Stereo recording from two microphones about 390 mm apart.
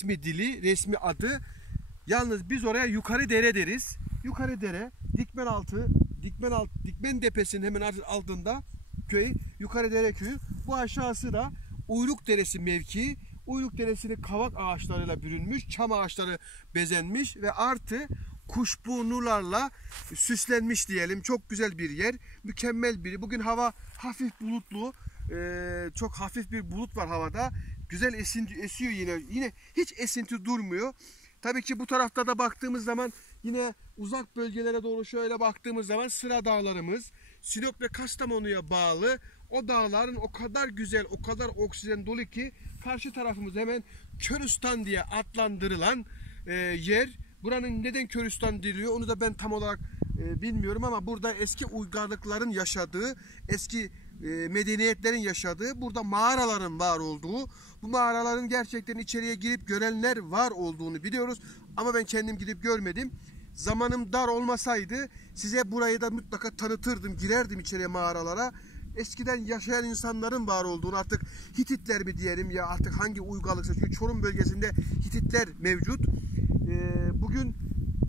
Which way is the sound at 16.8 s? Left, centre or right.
Centre.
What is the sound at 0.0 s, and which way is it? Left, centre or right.
Speech, centre.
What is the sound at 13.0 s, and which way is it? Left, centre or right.
Speech, centre.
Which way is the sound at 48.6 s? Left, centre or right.
Centre.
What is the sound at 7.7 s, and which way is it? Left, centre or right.
Speech, centre.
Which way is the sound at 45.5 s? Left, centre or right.
Left.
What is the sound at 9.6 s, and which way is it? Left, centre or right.
Speech, centre.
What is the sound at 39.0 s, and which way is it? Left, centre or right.
Speech, left.